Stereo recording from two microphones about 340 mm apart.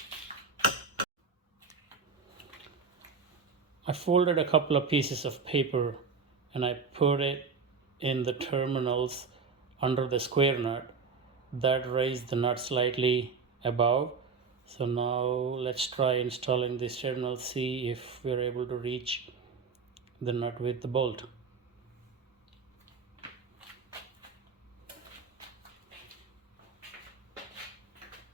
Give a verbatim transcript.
I folded a couple of pieces of paper and I put it in the terminals under the square nut. That raised the nut slightly above. So now let's try installing this terminal, see if we're able to reach the nut with the bolt.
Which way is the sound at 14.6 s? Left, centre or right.
Centre.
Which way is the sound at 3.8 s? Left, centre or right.
Centre.